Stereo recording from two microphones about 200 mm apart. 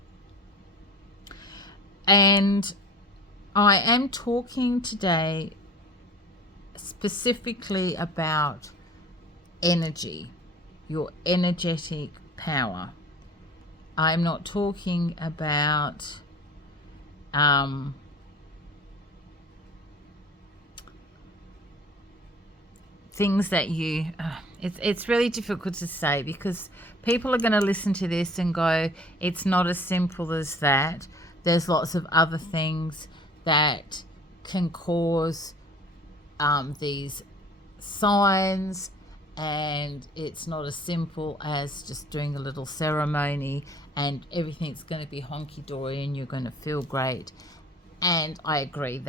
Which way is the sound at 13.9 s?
20° left (ahead or behind).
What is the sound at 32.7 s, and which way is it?
A woman's voice, 25° left (ahead or behind).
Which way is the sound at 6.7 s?
25° left (ahead or behind).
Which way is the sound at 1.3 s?
20° left (ahead or behind).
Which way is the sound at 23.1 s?
15° left (ahead or behind).